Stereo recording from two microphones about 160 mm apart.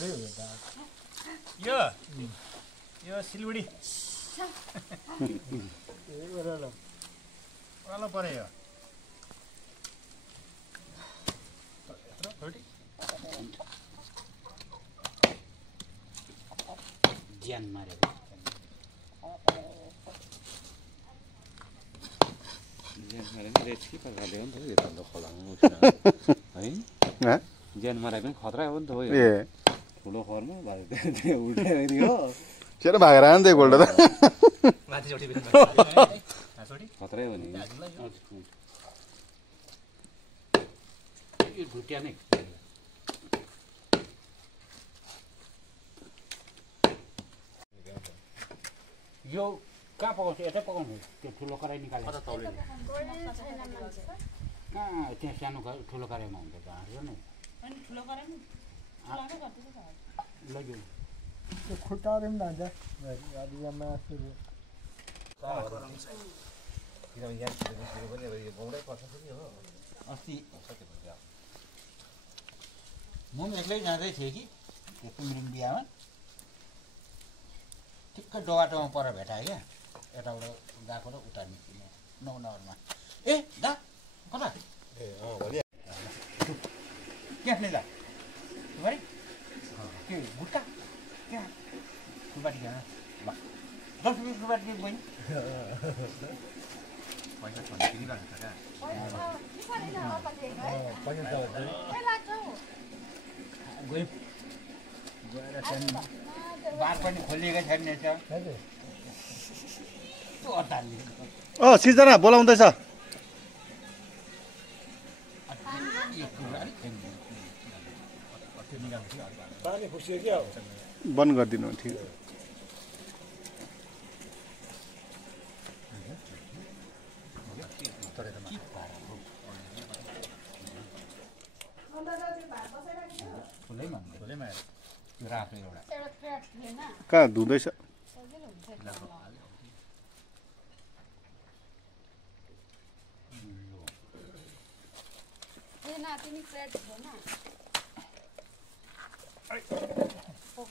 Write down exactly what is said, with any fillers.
यो यो सिलगढी ओह्रालो पऱ्यो यो ज्यान मारेको ज्यान मारे पनि रेस्की प्रकारले हो नि त यो त खोलामा है ज्यान मारे पनि खतरा हो नि त हो यो ठुलो खरमा भाइ उल्टाइदिए हो चेर भागेर आन दे गोल्ड त माथि जोडी पनि खतरै हो नि यो भुटिया नै यो कहाँ पकाउँछ यतै पकाउँछ त्यो ठुलो कराई निकालेर कता तौले कहाँ त्यहाँ सानो ठुलो कराईमा हुन्छ त हेर्नु नि अनि ठुलो कराईमा चलाउनु गर्छ त लग्यो त्यो खुट्टाले पनि जान्छ गाडीमा सुरु किनभने यहाँ सुरु पनि अब यो गाउँदै पर्छ पनि हो अस्ति सके भन्छ म पनि एक्लै जाँदै थिएँ कि त्यो कुम्रिङ बिहामा ठिक्क डोबाटोमा पर भेटाएँ क्या यताबाट गएको र उता निस्किने नौ नम्बरमा ए दा कता ए अँ भनिहाल्यो क्या ले दा भाइ के गुट्टा क्या फुलबाटी क्या ल दस रुपियाँ फुलबाटी दिनु बहिनी पैसा छोड्नु किनिरहेको छ क्या गयो गएर त्यहाँदेखि बार पनि खोलिएकै छैन अ सिर्जना बोलाउँदैछ बन्द गरिदिनु ठिक कहाँ धुँदैछ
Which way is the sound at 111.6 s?
Centre (ahead or behind).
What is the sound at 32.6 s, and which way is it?
Speech, 20° left (ahead or behind).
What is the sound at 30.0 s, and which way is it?
Speech, 50° left (ahead or behind).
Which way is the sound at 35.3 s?
30° left (ahead or behind).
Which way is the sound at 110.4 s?
25° left (ahead or behind).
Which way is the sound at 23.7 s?
65° left (ahead or behind).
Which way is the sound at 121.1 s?
5° right (ahead or behind).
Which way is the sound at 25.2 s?
10° left (ahead or behind).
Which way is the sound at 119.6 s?
40° right (ahead or behind).